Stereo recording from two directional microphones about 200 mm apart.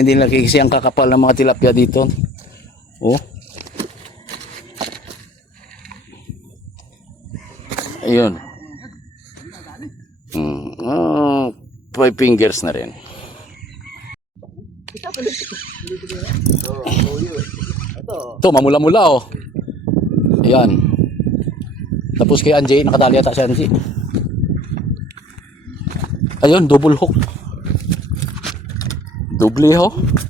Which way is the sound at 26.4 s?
25° left (ahead or behind).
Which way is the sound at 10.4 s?
20° left (ahead or behind).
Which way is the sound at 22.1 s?
25° left (ahead or behind).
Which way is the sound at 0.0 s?
55° left (ahead or behind).